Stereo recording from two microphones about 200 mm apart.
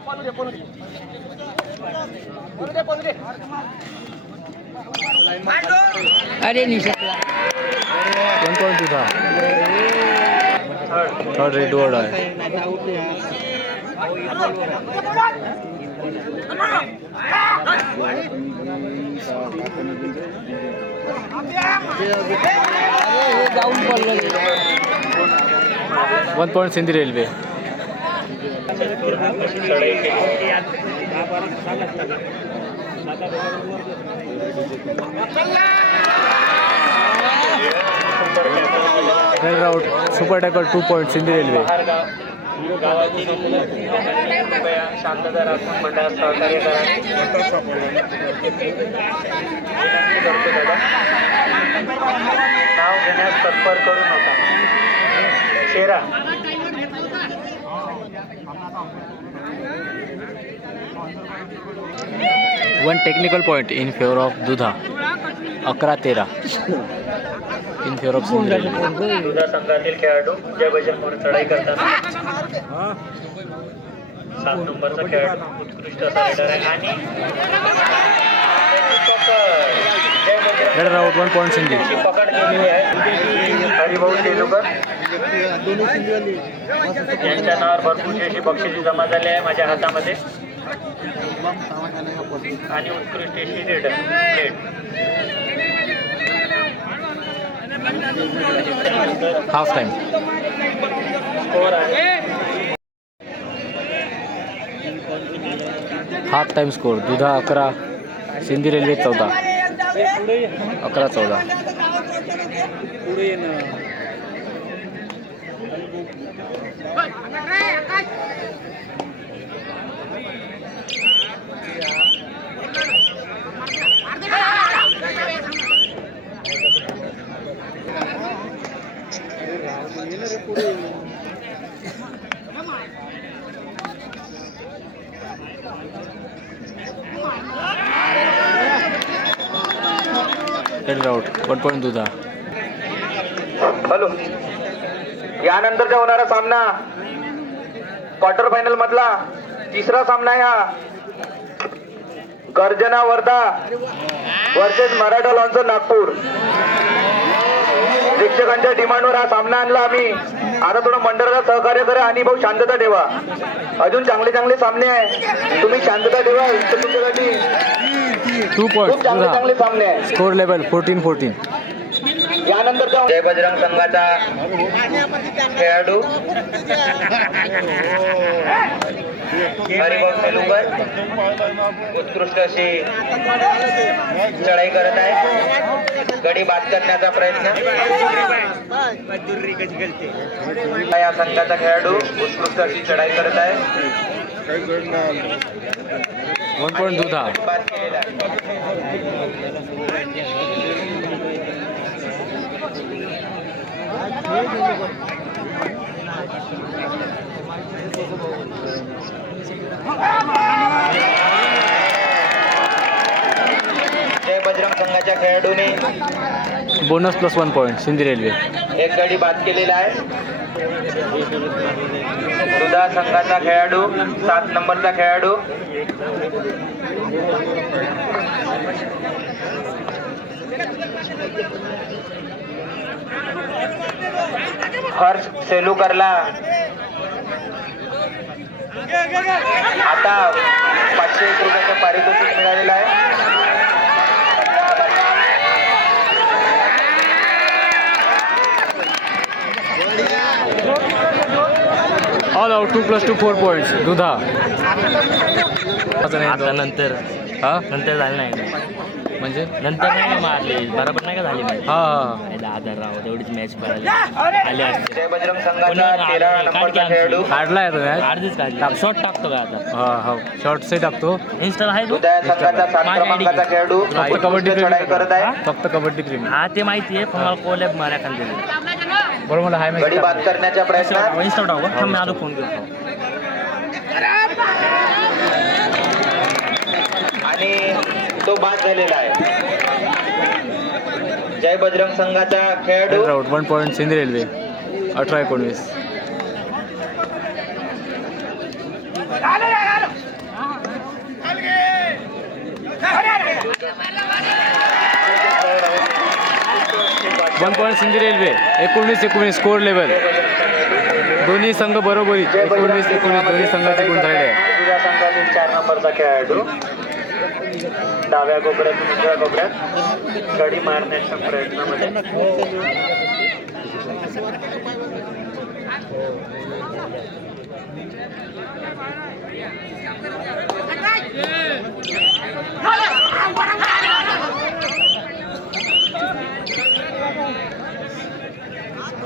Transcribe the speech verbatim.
पळू दे पळू दे पळू दे पळू दे अरे निशा कोण कोण तुझा थर्ड रेड वर्ड आहे जाऊन पडलं वन पॉइंट सिंधी रेल्वे राउट super टॅकर two point Sindhi railway गावाची कृपया शांतता राखून मंडळात सहकार्य करा नाव घेण्यास तत्पर करू नका शेरा one technical point in favour of दुधा अकरा तेरा इन फेवर ऑफ दुधा संघातील खेळाडू जय बजरंग चढाई करतात सात नंबरचा खेळाडू उत्कृष्ट असा रेडर आहे आणि raider out one point Sindhi पकड केलेली आहे हरिभाऊ तेलुकर यांच्या नावावर भरपूर अशी बक्षिसी जमा झाली आहे माझ्या हातामध्ये आणि उत्कृष्ट अशी raider plate half time score आहे हाफ टाइम स्कोर दुधा अकरा सिंधी रेल्वे चौदा अकरा चौदा आउट वन पॉइंट दुधा हॅलो यानंतरचा होणारा सामना क्वार्टर फायनल मधला तिसरा सामना आहे हा गर्जना वर्धा वर्सेस मराठा लॉन्सर नागपूर प्रेक्षकांच्या डिमांडवर हा सामना आणला आम्ही आता थोडं मंडळाला सहकार्य करा आणि भाऊ शांतता ठेवा अजून चांगले चांगले सामने आहे तुम्ही शांतता ठेवा तुमच्यासाठी टू पॉइंट चांगले चांगले सामने आहे स्कोर लेवल फोर्टीन फोर्टीन यानंतर जय बजरंग संघाचा खेळाडू हरिभाऊ सेलुकर उत्कृष्ट अशी चढाई करत आहे. गडी बाद करण्याचा प्रयत्न या संघाचा खेळाडू उत्कृष्ट अशी चढाई करत आहे. वन पॉइंट दहा बाद केलेला जय बजरंग संघाच्या खेळाडूने bonus plus one point Sindhi railway एक गडी बाद केलेला आहे. दुधा संघाचा खेळाडू सात नंबरचा खेळाडू हर्ष सेलुकरला आता पाचशे एक रुपयाचं पारितोषिक मिळालेलं आहे. All out two plus two four points दुधा आता नंतर हा नंतर झालं नाही म्हणजे नंतर नाही मारले बरोबर नाही का झाली हा आधार राव तेवढीच मॅच आले असते. जय बजरंग संघाचा तेरा नंबरचा खेळाडू काढलाय तो मॅच अर्धीच काढली शॉट टाकतो का आता हा हा शॉट से टाकतो इन्स्टा आहे दुधा संघाचा सात क्रमांकाचा खेळाडू कबड्डी चढाई करत आहे. फक्त कबड्डी प्रेमी हा ते माहिती आहे पण मला कोलॅब मारा खान दिली बरोबर मला हाय मॅच गडी बाद करण्याचा प्रयत्न इन्स्टा टाकू थांब मी आलो फोन करतो आणि तो बाद झालेला आहे. जय बजरंग संघाचा खेळाडू वन पॉइंट सिंधी रेल्वे अठरा एकोणवीस वन पॉइंट सिंधी रेल्वे एकोणीस एकोणीस स्कोर लेवल दोन्ही संघ बरोबरी एकोणीस एकोणीस दोन्ही संघाचे गुण झाले आहे. दुधा संघातील चार नंबरचा खेळाडू डाव्या कोपऱ्यात उजव्या कोपऱ्यात गडी मारण्याच्या प्रयत्नामध्ये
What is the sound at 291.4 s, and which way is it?
A man's voice, 30° right (ahead or behind).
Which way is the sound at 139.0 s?
20° left (ahead or behind).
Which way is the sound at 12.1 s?
30° right (ahead or behind).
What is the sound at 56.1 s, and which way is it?
Chatter, 50° left (ahead or behind).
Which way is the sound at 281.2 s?
15° left (ahead or behind).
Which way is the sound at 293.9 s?
Centre (ahead or behind).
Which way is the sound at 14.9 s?
15° left (ahead or behind).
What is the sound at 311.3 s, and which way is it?
A man's voice, 5° right (ahead or behind).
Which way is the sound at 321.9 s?
40° right (ahead or behind).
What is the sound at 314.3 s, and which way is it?
Speech, 65° left (ahead or behind).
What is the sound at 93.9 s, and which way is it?
Speech, 50° left (ahead or behind).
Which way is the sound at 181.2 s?
45° right (ahead or behind).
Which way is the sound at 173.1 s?
50° right (ahead or behind).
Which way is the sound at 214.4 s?
50° right (ahead or behind).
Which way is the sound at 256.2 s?
30° left (ahead or behind).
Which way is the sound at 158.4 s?
10° right (ahead or behind).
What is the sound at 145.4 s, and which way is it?
A man's voice, 10° right (ahead or behind).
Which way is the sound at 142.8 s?
50° left (ahead or behind).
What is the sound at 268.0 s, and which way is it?
Speech, 30° left (ahead or behind).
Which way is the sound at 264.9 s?
50° right (ahead or behind).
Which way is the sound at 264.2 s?
10° left (ahead or behind).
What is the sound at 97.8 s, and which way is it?
Speech, 60° left (ahead or behind).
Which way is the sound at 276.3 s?
10° left (ahead or behind).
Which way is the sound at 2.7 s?
15° left (ahead or behind).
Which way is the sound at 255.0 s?
55° right (ahead or behind).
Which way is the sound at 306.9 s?
55° right (ahead or behind).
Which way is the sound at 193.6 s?
55° left (ahead or behind).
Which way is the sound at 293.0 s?
Centre (ahead or behind).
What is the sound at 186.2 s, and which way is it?
A man's voice, 50° right (ahead or behind).